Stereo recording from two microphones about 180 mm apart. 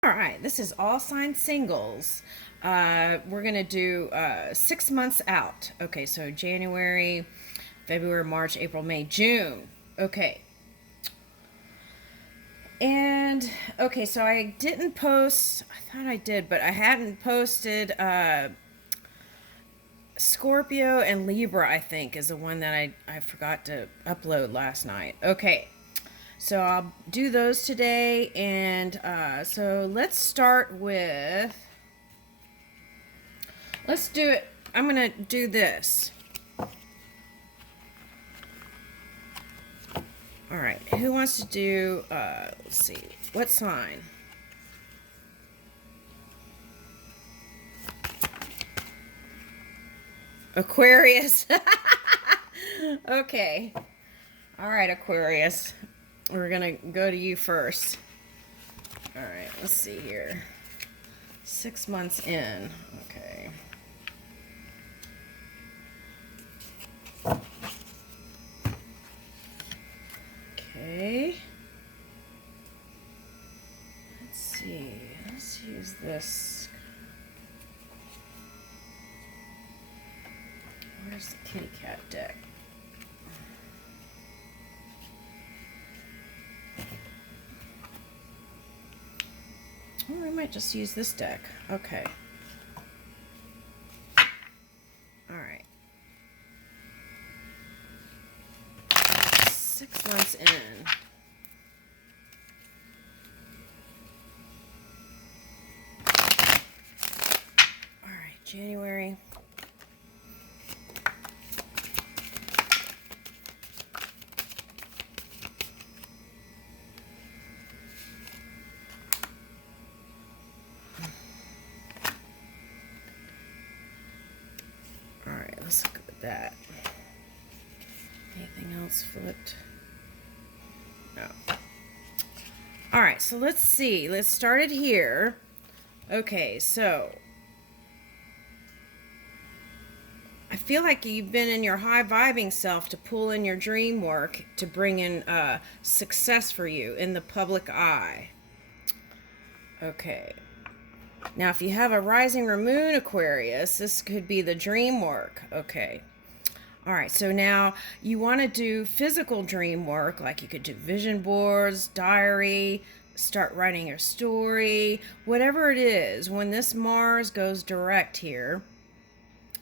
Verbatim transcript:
All right, this is all sign singles. Uh, we're going to do uh, six months out. Okay, so January, February, March, April, May, June. Okay. And, okay, so I didn't post, I thought I did, but I hadn't posted uh, Scorpio and Libra, I think, is the one that I, I forgot to upload last night. Okay. So I'll do those today, and uh, so let's start with, let's do it, I'm going to do this. All right, who wants to do, uh, let's see, what sign? Aquarius. Okay. All right, Aquarius. We're going to go to you first. All right, let's see here. Six months in. Okay. Okay. Let's see. Let's use this. Where's the kitty cat deck? Oh, I might just use this deck. Okay. All right. Six months in. All right, January. Let's look at that. Anything else flipped? No. All right, so let's see. Let's start it here. Okay, so I feel like you've been in your high vibing self to pull in your dream work to bring in uh, success for you in the public eye. Okay. Now, if you have a rising or moon Aquarius, this could be the dream work. Okay. All right. So now you want to do physical dream work, like you could do vision boards, diary, start writing your story, whatever it is. When this Mars goes direct here,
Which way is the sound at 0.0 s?
65° right (ahead or behind).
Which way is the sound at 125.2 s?
65° right (ahead or behind).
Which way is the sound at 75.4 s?
70° right (ahead or behind).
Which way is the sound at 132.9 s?
70° right (ahead or behind).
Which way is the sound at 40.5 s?
65° right (ahead or behind).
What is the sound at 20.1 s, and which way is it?
Speech, 65° right (ahead or behind).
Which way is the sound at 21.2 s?
70° right (ahead or behind).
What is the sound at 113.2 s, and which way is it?
Music, 30° right (ahead or behind).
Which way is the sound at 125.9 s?
65° right (ahead or behind).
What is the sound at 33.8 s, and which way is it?
Speech, 70° right (ahead or behind).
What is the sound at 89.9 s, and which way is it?
Speech, 70° right (ahead or behind).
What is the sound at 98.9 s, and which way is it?
Shuffling cards, 20° right (ahead or behind).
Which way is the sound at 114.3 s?
35° right (ahead or behind).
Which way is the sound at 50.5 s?
65° right (ahead or behind).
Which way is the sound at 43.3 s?
70° right (ahead or behind).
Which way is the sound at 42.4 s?
70° right (ahead or behind).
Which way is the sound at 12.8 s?
70° right (ahead or behind).